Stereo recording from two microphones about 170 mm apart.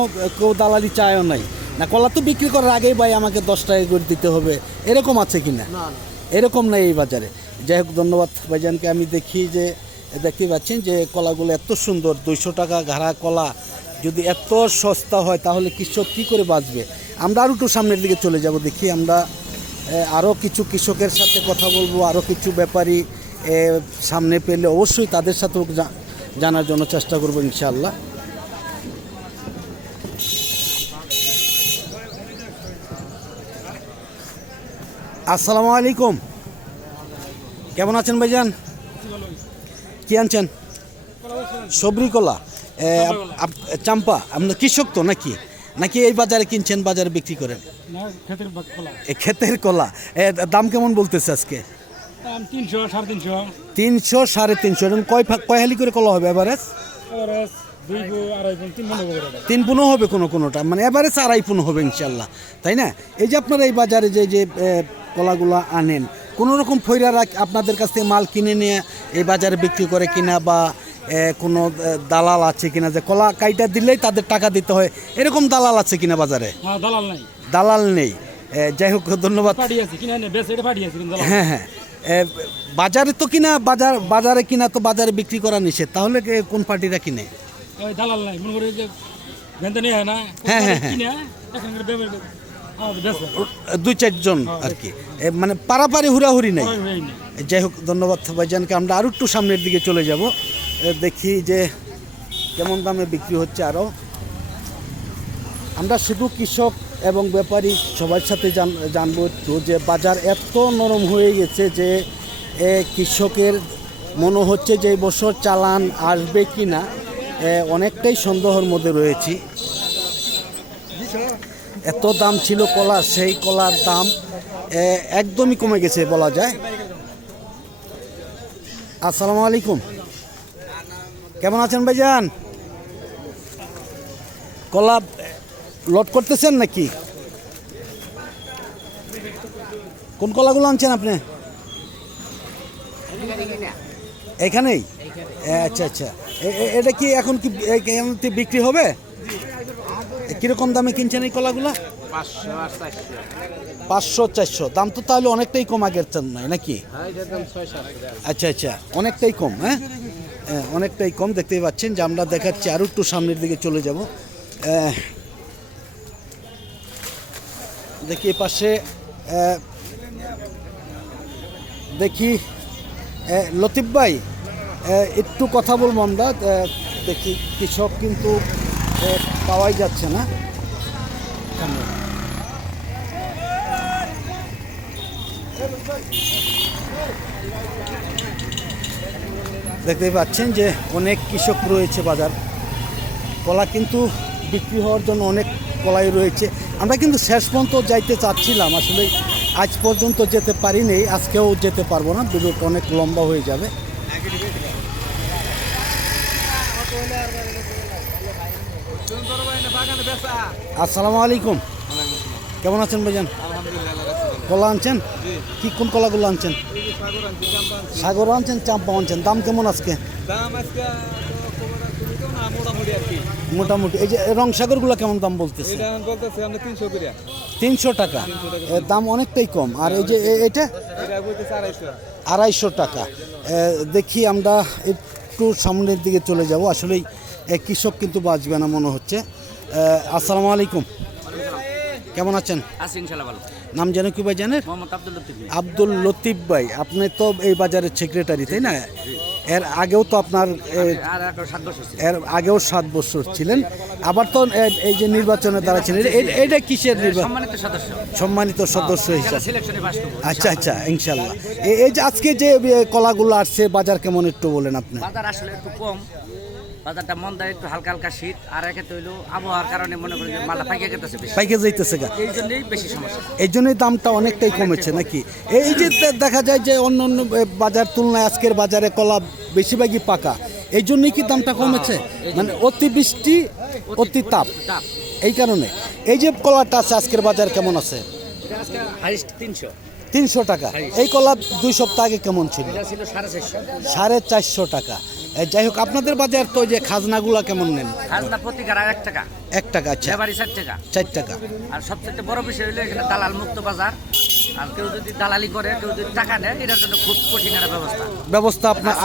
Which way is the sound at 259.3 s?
35° right (ahead or behind).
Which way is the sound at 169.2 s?
20° right (ahead or behind).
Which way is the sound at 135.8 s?
25° right (ahead or behind).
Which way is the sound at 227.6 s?
15° right (ahead or behind).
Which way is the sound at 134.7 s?
15° right (ahead or behind).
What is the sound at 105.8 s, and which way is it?
Speech, 25° right (ahead or behind).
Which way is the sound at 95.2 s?
10° right (ahead or behind).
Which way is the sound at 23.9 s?
20° right (ahead or behind).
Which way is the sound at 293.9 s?
15° right (ahead or behind).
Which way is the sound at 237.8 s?
25° right (ahead or behind).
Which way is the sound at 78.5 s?
15° right (ahead or behind).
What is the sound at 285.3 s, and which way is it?
Speech, 25° right (ahead or behind).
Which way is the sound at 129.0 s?
25° right (ahead or behind).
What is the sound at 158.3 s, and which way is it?
Speech, 10° right (ahead or behind).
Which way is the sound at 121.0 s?
45° left (ahead or behind).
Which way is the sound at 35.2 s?
20° right (ahead or behind).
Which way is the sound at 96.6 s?
25° left (ahead or behind).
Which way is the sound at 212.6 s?
10° right (ahead or behind).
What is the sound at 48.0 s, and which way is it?
Speech, 25° left (ahead or behind).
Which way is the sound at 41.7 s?
20° left (ahead or behind).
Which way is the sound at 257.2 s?
25° right (ahead or behind).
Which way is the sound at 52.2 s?
30° left (ahead or behind).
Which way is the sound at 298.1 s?
20° right (ahead or behind).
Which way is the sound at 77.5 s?
5° right (ahead or behind).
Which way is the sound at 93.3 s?
5° right (ahead or behind).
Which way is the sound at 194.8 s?
30° right (ahead or behind).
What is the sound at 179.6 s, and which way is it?
Speech, 20° right (ahead or behind).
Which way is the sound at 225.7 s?
35° left (ahead or behind).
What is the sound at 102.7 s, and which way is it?
Speech, 10° right (ahead or behind).